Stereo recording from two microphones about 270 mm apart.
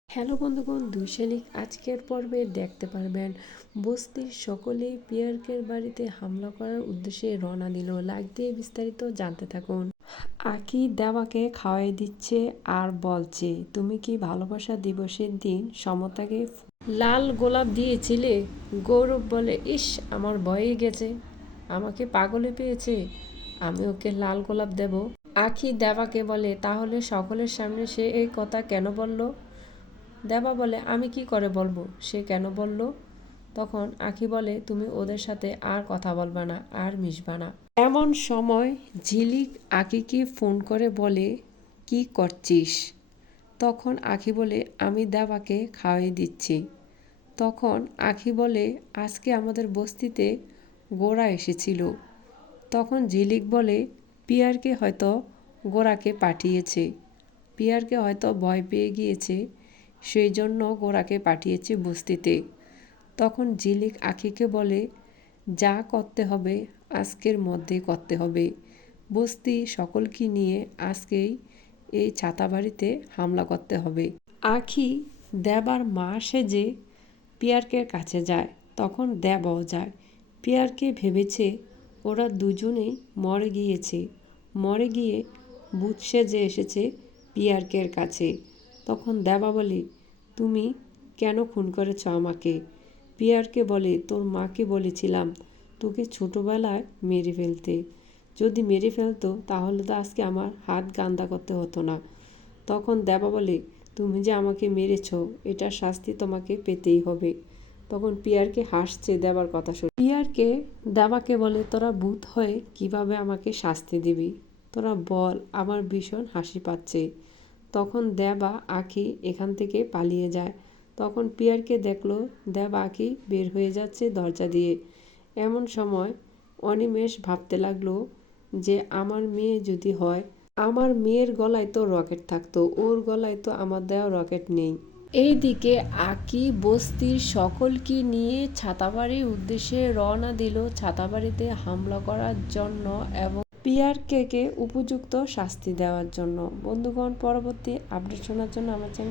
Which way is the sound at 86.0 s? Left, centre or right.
Left.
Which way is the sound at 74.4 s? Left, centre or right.
Centre.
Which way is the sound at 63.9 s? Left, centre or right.
Left.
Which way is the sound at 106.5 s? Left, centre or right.
Left.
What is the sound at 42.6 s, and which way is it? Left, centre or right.
A woman's voice, left.